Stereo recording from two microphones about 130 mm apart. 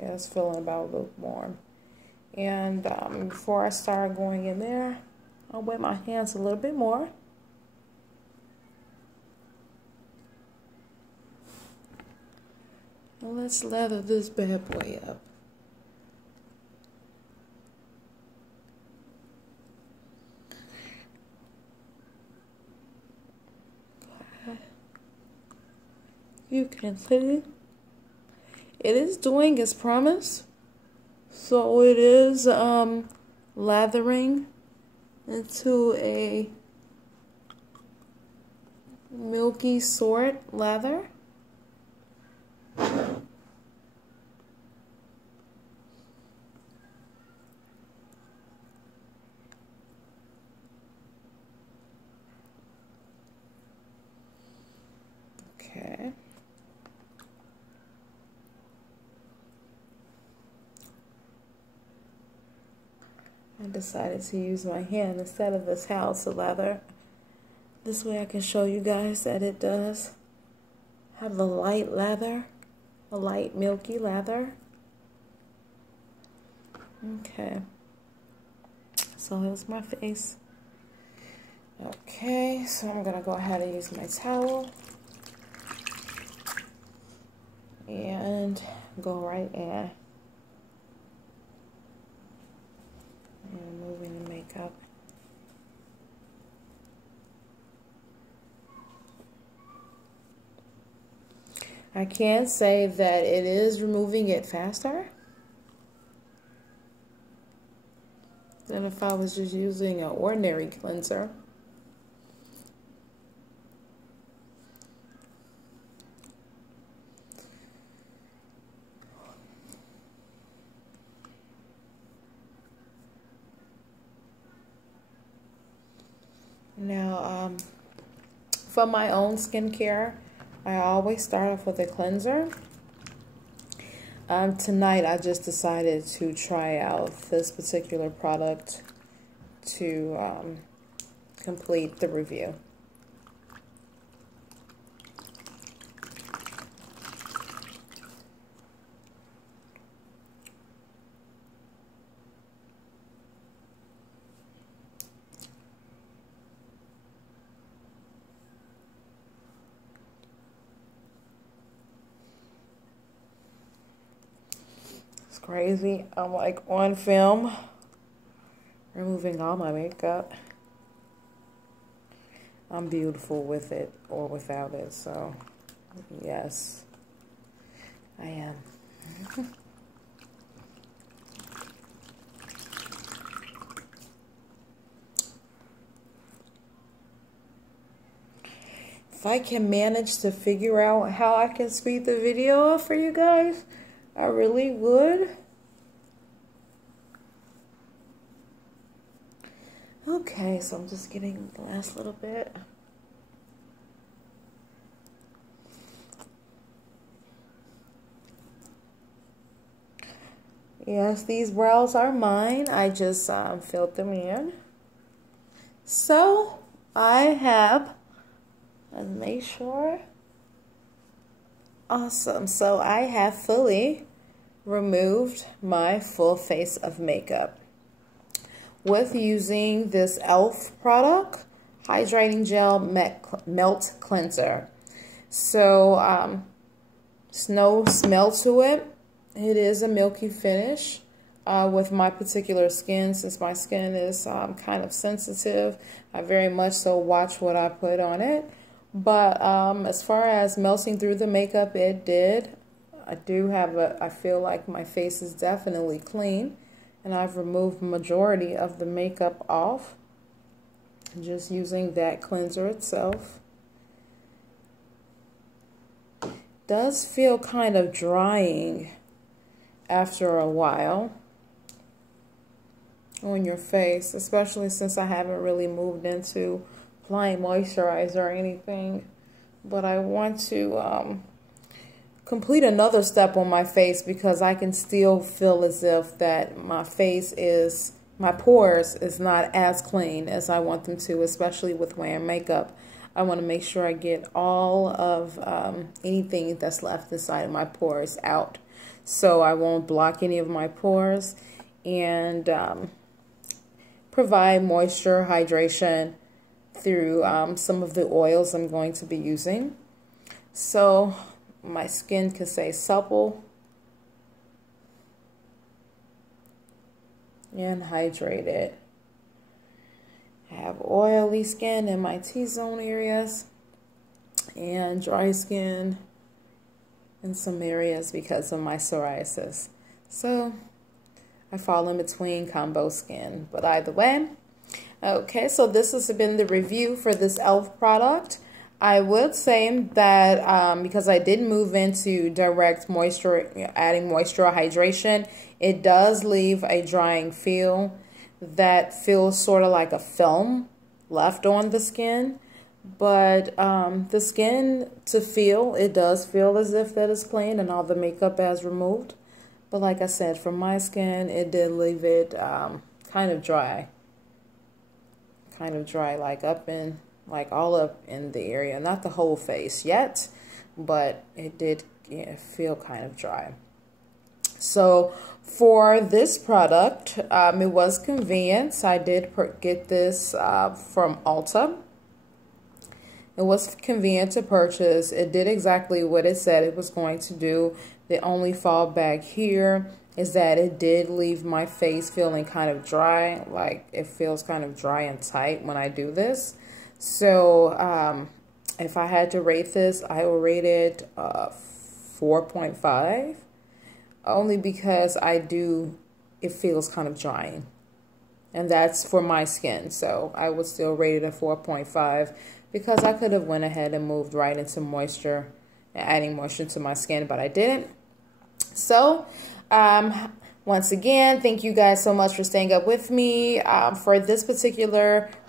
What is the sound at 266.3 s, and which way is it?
Speech, 20° left (ahead or behind).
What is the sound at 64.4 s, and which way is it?
A woman's voice, 10° left (ahead or behind).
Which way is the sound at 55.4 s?
25° left (ahead or behind).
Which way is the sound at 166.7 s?
65° right (ahead or behind).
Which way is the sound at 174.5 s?
65° right (ahead or behind).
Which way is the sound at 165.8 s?
10° left (ahead or behind).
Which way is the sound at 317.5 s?
25° left (ahead or behind).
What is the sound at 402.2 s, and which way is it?
A woman's voice, 20° left (ahead or behind).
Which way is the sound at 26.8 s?
15° left (ahead or behind).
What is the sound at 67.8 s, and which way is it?
A woman's voice, 15° left (ahead or behind).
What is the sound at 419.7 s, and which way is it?
A woman's voice, 70° right (ahead or behind).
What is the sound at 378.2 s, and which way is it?
Speech, 20° left (ahead or behind).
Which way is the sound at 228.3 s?
25° left (ahead or behind).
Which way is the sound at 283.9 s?
20° left (ahead or behind).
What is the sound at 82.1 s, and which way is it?
Speech, 25° left (ahead or behind).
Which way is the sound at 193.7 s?
25° left (ahead or behind).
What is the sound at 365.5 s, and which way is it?
Speech, 20° left (ahead or behind).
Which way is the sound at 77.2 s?
20° left (ahead or behind).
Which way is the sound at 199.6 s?
30° left (ahead or behind).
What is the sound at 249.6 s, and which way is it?
Speech, 25° left (ahead or behind).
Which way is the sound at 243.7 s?
80° right.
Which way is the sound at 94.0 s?
20° left (ahead or behind).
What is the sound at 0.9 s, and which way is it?
Speech, 20° left (ahead or behind).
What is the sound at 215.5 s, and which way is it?
A woman's voice, 25° left (ahead or behind).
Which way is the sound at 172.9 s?
20° left (ahead or behind).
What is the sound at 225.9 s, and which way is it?
Speech, 25° left (ahead or behind).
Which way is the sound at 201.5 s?
20° left (ahead or behind).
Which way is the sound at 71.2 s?
20° left (ahead or behind).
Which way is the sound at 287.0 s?
75° right (ahead or behind).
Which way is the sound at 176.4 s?
20° left (ahead or behind).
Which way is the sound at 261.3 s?
20° left (ahead or behind).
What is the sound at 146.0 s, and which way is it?
Water, 10° right (ahead or behind).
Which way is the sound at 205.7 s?
25° left (ahead or behind).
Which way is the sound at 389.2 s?
20° left (ahead or behind).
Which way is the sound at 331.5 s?
20° left (ahead or behind).